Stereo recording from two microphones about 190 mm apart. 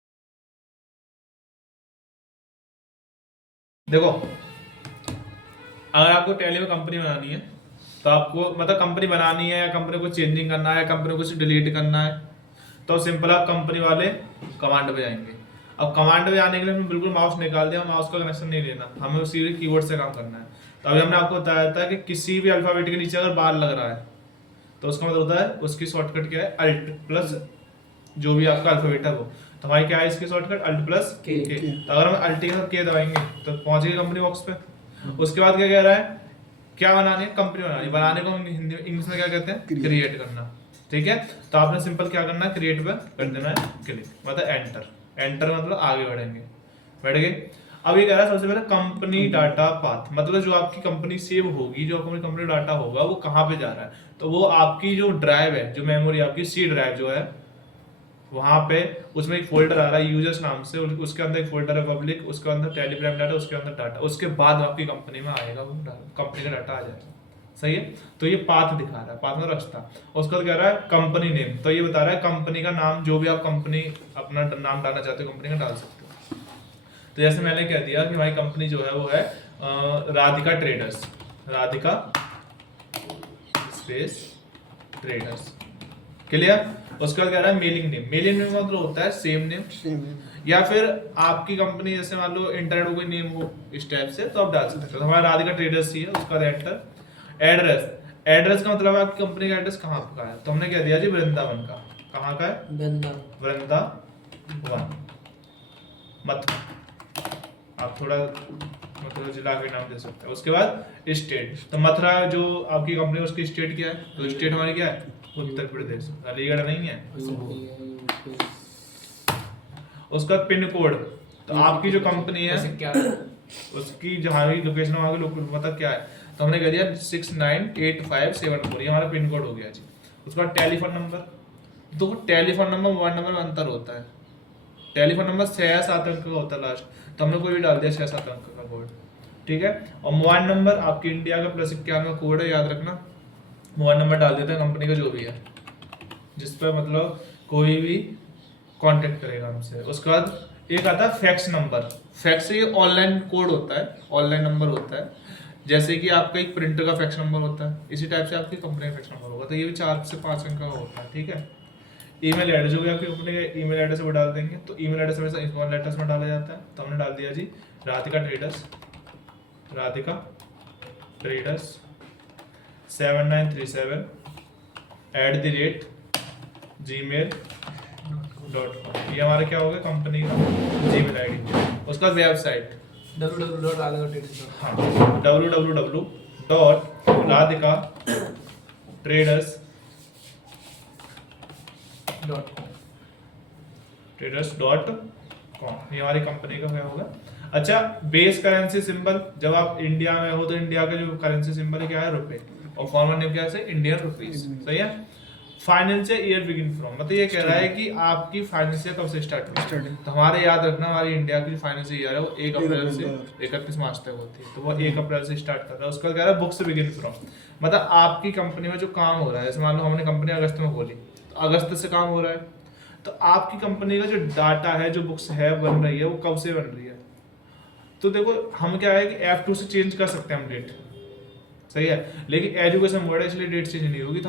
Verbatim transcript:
देखो अगर आपको टैली में कंपनी बनानी है तो आपको मतलब कंपनी बनानी है या कंपनी को चेंजिंग करना है, कंपनी को कुछ डिलीट करना है, तो सिंपल आप कंपनी वाले कमांड पे जाएंगे। अब कमांड पे जाने के लिए हमें बिल्कुल माउस निकाल दिया, माउस का कनेक्शन नहीं लेना, हमें उसी कीबोर्ड से काम करना है। तो अभी हमने आपको बताया था कि किसी भी अल्फाबेट के नीचे अगर बार लग रहा है तो उसका मतलब होता है उसकी शॉर्टकट क्या है, अल्ट प्लस जो भी आपका अल्फाबेट है वो। तो हमारी क्या है इसकी शॉर्टकट, अल्ट प्लस के। तो अगर हम अल्ट के साथ के दबाएंगे तो पहुंच गए कंपनी बॉक्स पे। उसके बाद क्या कह रहा है, क्या बनानी है, कंपनी बनानी है। बनाने को हम हिंदी इंग्लिश में क्या कहते हैं, क्रिएट करना। ठीक है, तो आपने सिंपल क्या करना है, क्रिएट पे कर देना है क्लिक, मतलब एंटर। एंटर मतलब आगे बढ़ेंगे, बढ़ गए। अब ये कह रहा है सबसे पहले कंपनी डाटा पाथ, मतलब जो आपकी कंपनी सेव होगी, जो आपकी कंपनी डाटा होगा वो कहाँ पे जा रहा है। तो वो आपकी जो ड्राइव है, जो मेमोरी आपकी सी ड्राइव जो है वहां पे, उसमें एक फोल्डर आ रहा है यूजर्स नाम से, उसके अंदर एक फोल्डर है पब्लिक, उसके अंदर टेलीग्राम डाटा, उसके अंदर डाटा, उसके बाद आपकी कंपनी में आएगा वो कंपनी का डाटा आ जाएगा। सही है, तो ये पाथ दिखा रहा है, पाथ मतलब रास्ता। उसके बाद कह रहा है कंपनी नेम, तो ये बता रहा है कंपनी का नाम, जो भी आप कंपनी अपना नाम डालना चाहते हो कंपनी का डाल सकते हो। तो जैसे मैंने कह दिया कि हमारी कंपनी जो है वो है Radhika traders, Radhika space traders, clear. उसके बाद कह रहा है मेलिंग नेम, मेलिंग नेम मतलब होता है सेम नेम, या फिर आपकी कंपनी जैसे मान लो इंटरनेट को कोई नेम हो इस टाइप से, तो आप डाल सकते हो। तो हमारा राधिका ट्रेडर्स ही है, उसका एंटर। एड्रेस, एड्रेस का मतलब है आपकी कंपनी का एड्रेस कहाँ का है, तो हमने कह दिया जी वृंदावन का। कहाँ का है, वृंदावन, वृंदावन मत आप थोड़ा मतलब जिला का नाम दे सकते हैं। उसके बाद स्टेट, तो मथुरा जो आपकी कंपनी है उसकी स्टेट क्या है, तो स्टेट हमारी क्या है, उत्तर प्रदेश, अलीगढ़ नहीं है। उसका पिन कोड, तो आपकी जो कंपनी है उसकी जहाँ भी लोकेशन वहाँ की मतलब क्या है, तो हमने कह दिया six nine eight five seven four, ये हमारा पिन कोड हो गया जी। उसका टेलीफोन नंबर, तो टेलीफोन नंबर मोबाइल नंबर में अंतर होता है। टेलीफोन नंबर छह सात अंक का होता है लास्ट, तो हमने कोई भी डाल दिया छह सात अंक का कोड, ठीक है। और मोबाइल नंबर आपकी इंडिया का प्लस इक्यावन कोड है, याद रखना। मोबाइल नंबर डाल देते हैं कंपनी का जो भी है, जिस पर मतलब कोई भी कांटेक्ट करेगा हमसे। उसके बाद एक आता है फैक्स नंबर, फैक्स ये ऑनलाइन कोड होता है, ऑनलाइन नंबर होता है, जैसे कि आपका एक प्रिंटर का फैक्स नंबर होता है, इसी टाइप से आपकी कंपनी का फैक्स नंबर होगा। तो ये भी चार से पाँच अंक का होता है, ठीक है। ईमेल एड्रेस, जो भी आपकी कंपनी का ईमेल एड्रेस वो डाल देंगे, तो ईमेल एड्रेस हमेशा स्मॉल लेटर्स में डाला जाता है, तो हमने डाल दिया जी Radhika traders, Radhika traders seven nine three seven at the rate ji mail dot com, ये हमारा क्या हो गया कंपनी का जी मेल आई डी। उसका website W W W dot Radhika traders, हाँ W W W dot Radhika traders dot com, traders dot com, ये हमारी कंपनी का क्या होगा। अच्छा, बेस करेंसी सिंबल, जब आप इंडिया में हो तो इंडिया का जो करेंसी सिंबल है क्या है, रुपए, और फॉर्मल नेम क्या है, इंडियन रुपीस, सही है। फाइनेंशियल ईयर बिगिन फ्रॉम, मतलब ये कह रहा है कि आपकी फाइनेंशियल कब से स्टार्ट हुई, तो हमारे याद रखना हमारी इंडिया की फाइनेंशियल ईयर है वो एक अप्रैल से इकतीस मार्च तक होती है, तो वो एक अप्रैल से स्टार्ट कर रहा है। उसका कह रहा है बुक्स बिगिन फ्रॉम, मतलब आपकी कंपनी में जो काम हो रहा है, जैसे मान लो हमने कंपनी अगस्त में खोली, तो अगस्त से काम हो रहा है, तो आपकी कंपनी का जो डाटा है, जो बुक्स है बन रही है, वो कब से बन रही है। तो देखो हम क्या है कि एफ टू से चेंज कर सकते हैं हम डेट, सही है, लेकिन एजुकेशन वर्ड है इसलिए डेट चेंज नहीं होगी। तो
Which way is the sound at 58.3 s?
65° left (ahead or behind).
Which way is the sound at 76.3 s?
15° left (ahead or behind).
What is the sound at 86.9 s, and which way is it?
A man's voice, 60° left (ahead or behind).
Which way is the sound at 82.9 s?
15° left (ahead or behind).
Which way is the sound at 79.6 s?
60° left (ahead or behind).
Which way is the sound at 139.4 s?
60° left (ahead or behind).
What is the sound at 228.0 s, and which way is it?
Speech, 60° left (ahead or behind).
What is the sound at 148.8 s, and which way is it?
Speech, 60° left (ahead or behind).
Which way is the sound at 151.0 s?
60° left (ahead or behind).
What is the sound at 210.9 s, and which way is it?
Speech, 60° left (ahead or behind).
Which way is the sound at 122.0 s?
60° left (ahead or behind).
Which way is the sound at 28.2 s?
60° left (ahead or behind).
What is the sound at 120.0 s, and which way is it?
A man's voice, 65° left (ahead or behind).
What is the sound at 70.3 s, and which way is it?
A man's voice, 65° left (ahead or behind).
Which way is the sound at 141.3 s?
60° left (ahead or behind).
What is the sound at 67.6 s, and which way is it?
A man's voice, 65° left (ahead or behind).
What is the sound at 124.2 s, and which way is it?
A man's voice, 60° left (ahead or behind).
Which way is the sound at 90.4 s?
60° left (ahead or behind).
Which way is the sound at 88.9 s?
65° left (ahead or behind).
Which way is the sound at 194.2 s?
60° left (ahead or behind).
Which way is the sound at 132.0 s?
60° left (ahead or behind).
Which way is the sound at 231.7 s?
60° left (ahead or behind).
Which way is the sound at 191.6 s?
15° left (ahead or behind).